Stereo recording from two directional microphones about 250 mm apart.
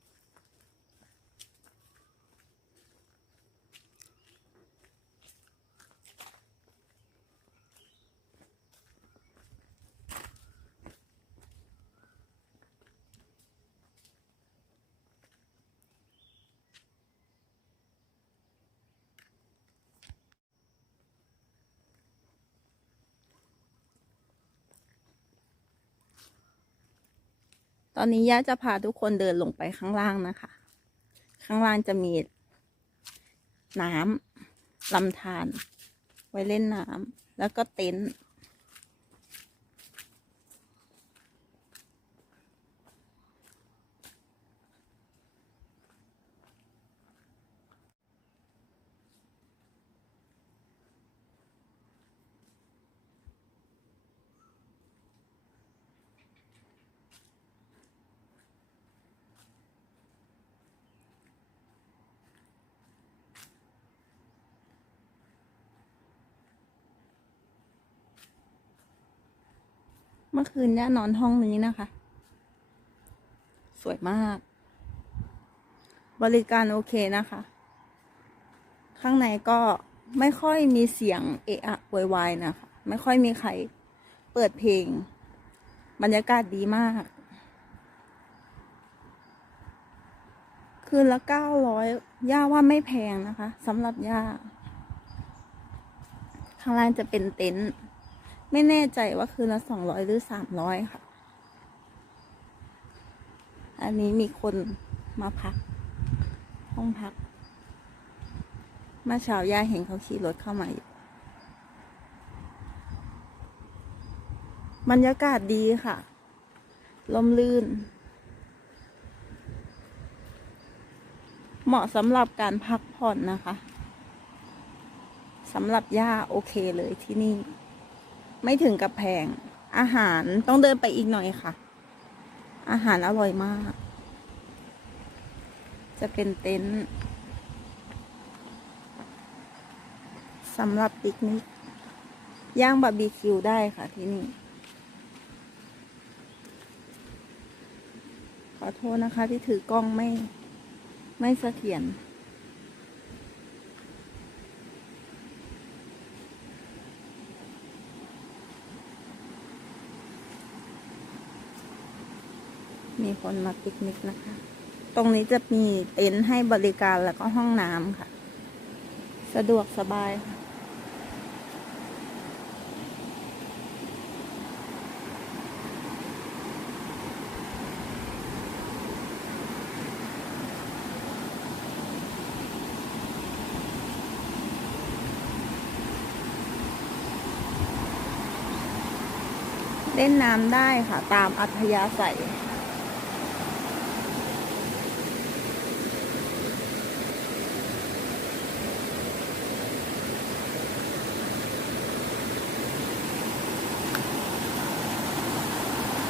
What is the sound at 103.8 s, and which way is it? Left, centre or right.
Speech, centre.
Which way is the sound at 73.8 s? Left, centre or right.
Centre.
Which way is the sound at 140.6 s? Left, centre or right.
Centre.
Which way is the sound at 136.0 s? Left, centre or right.
Centre.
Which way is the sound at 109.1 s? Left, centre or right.
Centre.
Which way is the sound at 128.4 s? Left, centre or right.
Centre.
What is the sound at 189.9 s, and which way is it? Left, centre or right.
Speech, centre.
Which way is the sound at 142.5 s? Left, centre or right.
Centre.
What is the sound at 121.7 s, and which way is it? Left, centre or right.
Speech, centre.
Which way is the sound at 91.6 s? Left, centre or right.
Centre.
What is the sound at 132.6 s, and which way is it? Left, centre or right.
A woman's voice, centre.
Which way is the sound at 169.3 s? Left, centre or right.
Centre.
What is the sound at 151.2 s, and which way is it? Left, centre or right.
Speech, centre.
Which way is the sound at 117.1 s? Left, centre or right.
Centre.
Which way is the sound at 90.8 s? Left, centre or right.
Centre.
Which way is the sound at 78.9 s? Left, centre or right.
Centre.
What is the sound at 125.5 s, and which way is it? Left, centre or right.
A woman's voice, centre.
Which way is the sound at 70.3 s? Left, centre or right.
Centre.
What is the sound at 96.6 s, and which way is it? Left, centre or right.
Speech, centre.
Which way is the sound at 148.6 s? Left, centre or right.
Centre.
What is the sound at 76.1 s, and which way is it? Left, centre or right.
A woman's voice, centre.